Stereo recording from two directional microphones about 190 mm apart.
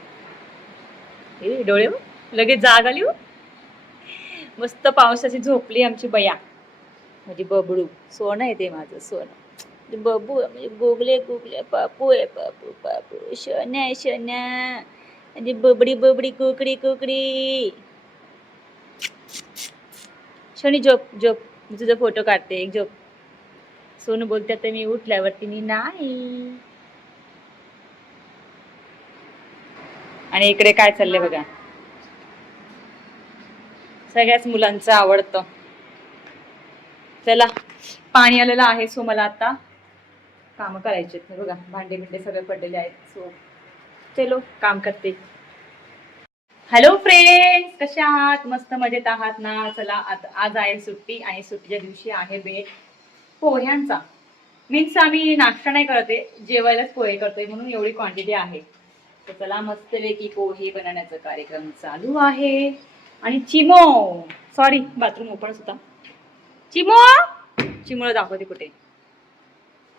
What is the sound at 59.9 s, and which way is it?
A woman's voice, 25° left (ahead or behind).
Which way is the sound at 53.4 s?
20° left (ahead or behind).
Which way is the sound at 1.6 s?
5° right (ahead or behind).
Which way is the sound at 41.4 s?
15° left (ahead or behind).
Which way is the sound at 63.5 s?
20° right (ahead or behind).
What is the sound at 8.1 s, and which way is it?
Speech, centre (ahead or behind).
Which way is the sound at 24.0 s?
5° right (ahead or behind).